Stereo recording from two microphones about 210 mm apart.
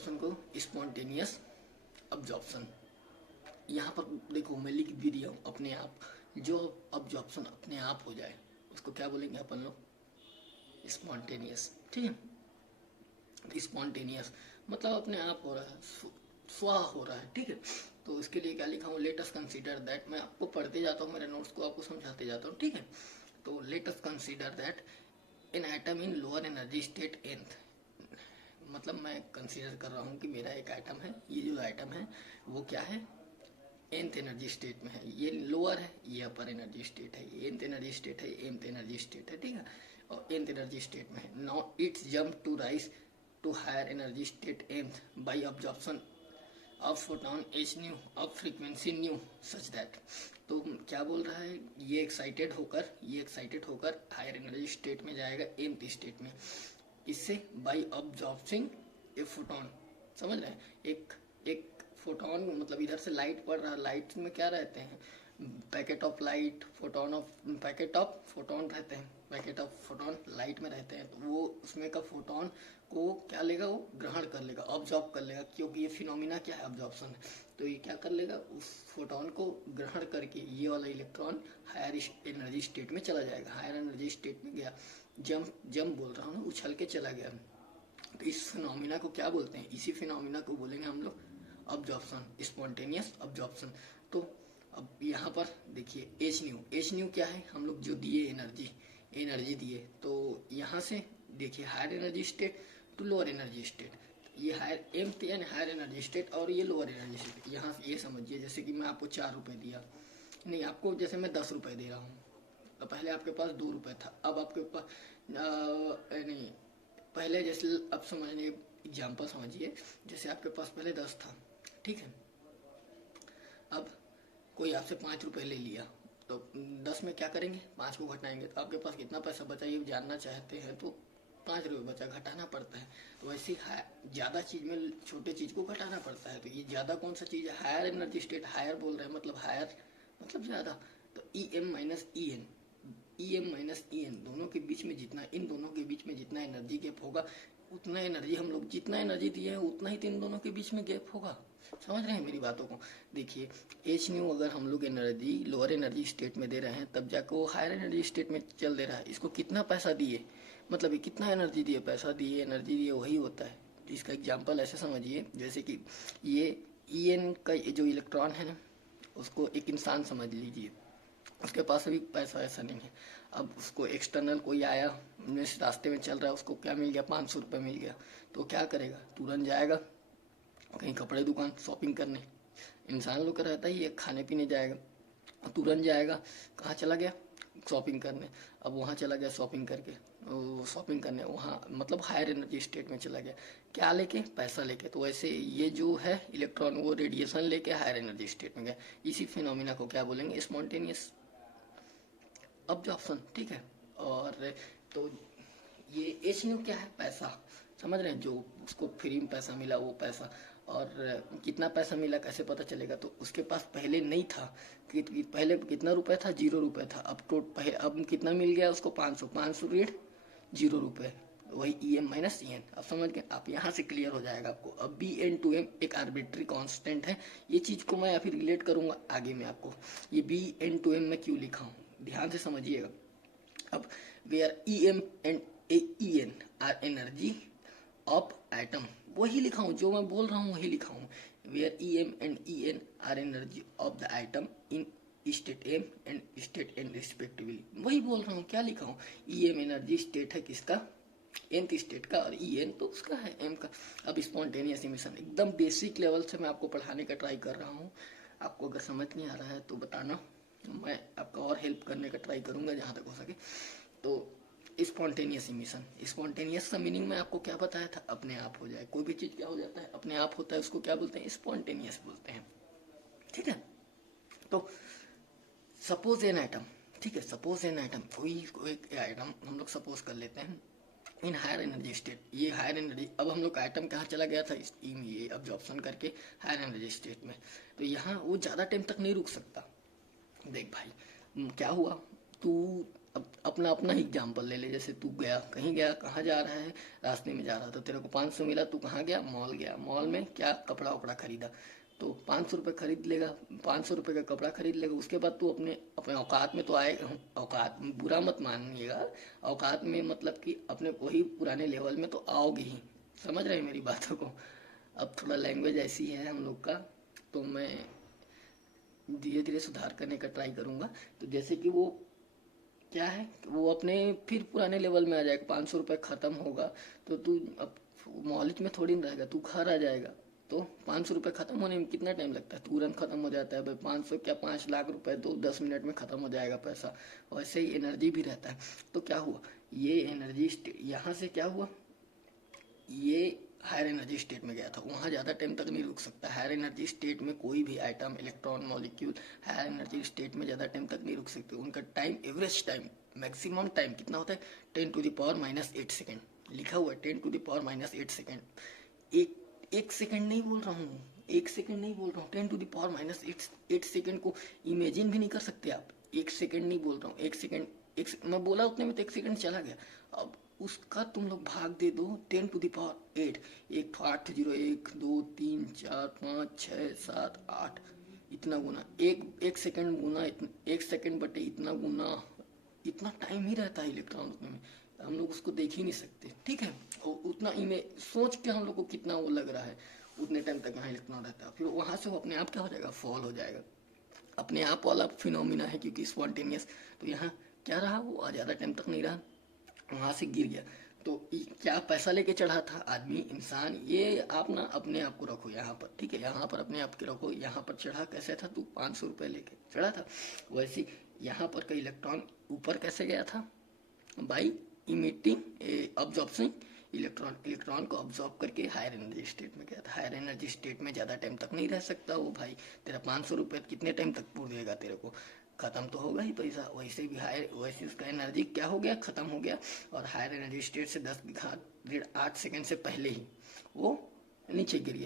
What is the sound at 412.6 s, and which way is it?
Speech, 50° right (ahead or behind).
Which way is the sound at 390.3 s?
55° right (ahead or behind).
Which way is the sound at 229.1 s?
50° right (ahead or behind).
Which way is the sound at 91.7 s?
55° right (ahead or behind).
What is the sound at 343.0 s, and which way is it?
Speech, 45° right (ahead or behind).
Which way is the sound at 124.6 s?
50° right (ahead or behind).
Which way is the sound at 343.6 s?
45° right (ahead or behind).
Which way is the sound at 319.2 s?
55° right (ahead or behind).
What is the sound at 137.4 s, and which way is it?
Speech, 50° right (ahead or behind).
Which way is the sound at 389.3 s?
55° right (ahead or behind).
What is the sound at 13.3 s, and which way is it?
Speech, 50° right (ahead or behind).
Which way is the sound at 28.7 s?
50° right (ahead or behind).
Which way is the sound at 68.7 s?
50° right (ahead or behind).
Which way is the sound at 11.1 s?
50° right (ahead or behind).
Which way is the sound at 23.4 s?
50° right (ahead or behind).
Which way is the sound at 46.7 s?
55° right (ahead or behind).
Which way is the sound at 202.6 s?
50° right (ahead or behind).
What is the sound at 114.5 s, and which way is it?
Speech, 50° right (ahead or behind).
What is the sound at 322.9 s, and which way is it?
Speech, 45° right (ahead or behind).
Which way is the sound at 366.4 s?
55° right (ahead or behind).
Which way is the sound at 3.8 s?
50° right (ahead or behind).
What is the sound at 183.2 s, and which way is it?
Speech, 55° right (ahead or behind).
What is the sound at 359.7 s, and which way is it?
Speech, 50° right (ahead or behind).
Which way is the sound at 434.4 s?
45° right (ahead or behind).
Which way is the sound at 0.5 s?
50° right (ahead or behind).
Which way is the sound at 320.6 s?
50° right (ahead or behind).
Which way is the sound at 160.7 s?
50° right (ahead or behind).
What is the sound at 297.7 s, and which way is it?
A man's voice, 50° right (ahead or behind).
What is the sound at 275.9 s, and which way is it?
Speech, 45° right (ahead or behind).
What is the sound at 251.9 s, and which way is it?
Speech, 45° right (ahead or behind).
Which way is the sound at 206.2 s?
50° right (ahead or behind).